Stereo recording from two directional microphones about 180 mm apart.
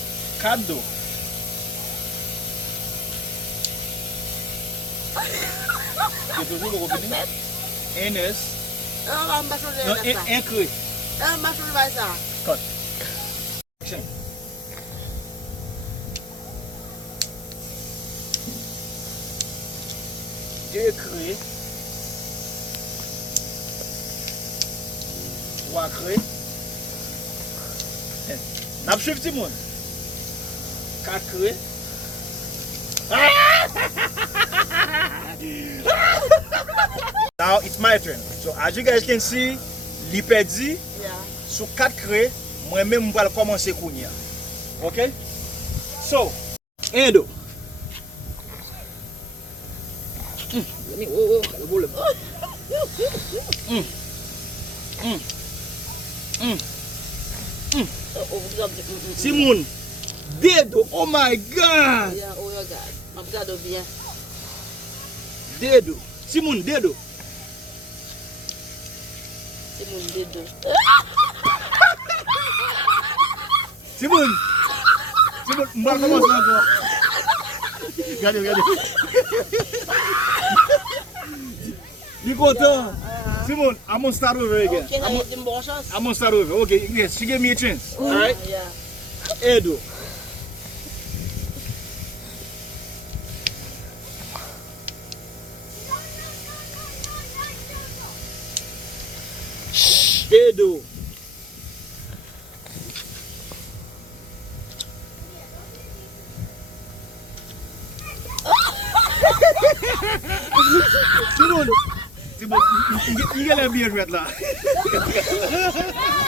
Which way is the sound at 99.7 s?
20° left (ahead or behind).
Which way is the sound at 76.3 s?
30° right (ahead or behind).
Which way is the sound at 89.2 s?
5° right (ahead or behind).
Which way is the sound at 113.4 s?
10° left (ahead or behind).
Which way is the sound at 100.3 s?
Centre (ahead or behind).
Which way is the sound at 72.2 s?
35° right (ahead or behind).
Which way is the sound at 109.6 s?
15° left (ahead or behind).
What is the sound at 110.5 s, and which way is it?
Screaming, 35° right (ahead or behind).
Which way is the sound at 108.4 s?
35° right (ahead or behind).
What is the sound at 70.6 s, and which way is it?
Speech, 30° right (ahead or behind).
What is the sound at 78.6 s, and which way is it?
Speech, 35° right (ahead or behind).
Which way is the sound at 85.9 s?
5° left (ahead or behind).